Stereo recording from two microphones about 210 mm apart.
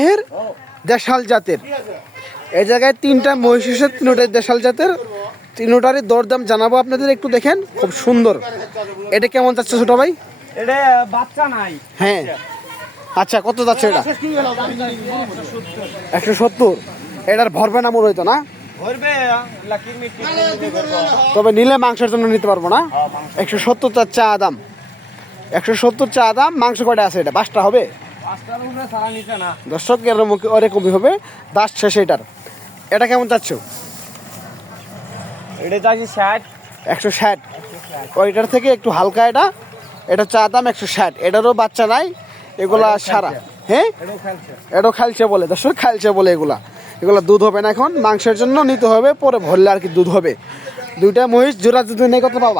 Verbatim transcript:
দেশাল জাতের। এই জায়গায় তিনটা মহিষ এসে তিনোটাই দেশাল জাতের, তিনোটারই দরদাম জানাবো আপনাদের। একটু দেখেন, খুব সুন্দর। এটা কেমন যাচ্ছে ছোট ভাই? এটা বাচ্চা নাই। হ্যাঁ আচ্ছা, কত যাচ্ছে এটা? একশো সত্তর। এটার ভরবে না মোর হইতো না? তবে নিলে মাংসের জন্য নিতে পারবো না। একশো সত্তর তার চা দাম, একশো সত্তর চা দাম। মাংস কয়টা আছে এটা? পাঁচটা হবে দর্শক, এর মুখে ওরকমই হবে দাস শেষে। এটার এটা কেমন চাচ্ছ? এটা চাচ্ছি ষাট। একশো ষাট। ওইটার থেকে একটু হালকা এটা, এটা চা দাম একশো ষাট। এটারও বাচ্চা নাই, এগুলা সারা। হ্যাঁ এটাও খালছে বলে দর্শক, খালছে বলে এগুলা। এগুলা দুধ হবে না এখন, মাংসের জন্য নিতে হবে, পরে ভরলে আর কি দুধ হবে। দুইটা মহিষ জোড়া যদি নেই কত পাবা?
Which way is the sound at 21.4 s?
5° left (ahead or behind).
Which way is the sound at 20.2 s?
50° right (ahead or behind).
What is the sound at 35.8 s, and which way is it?
Speech, 20° right (ahead or behind).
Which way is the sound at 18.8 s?
35° left (ahead or behind).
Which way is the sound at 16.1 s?
10° left (ahead or behind).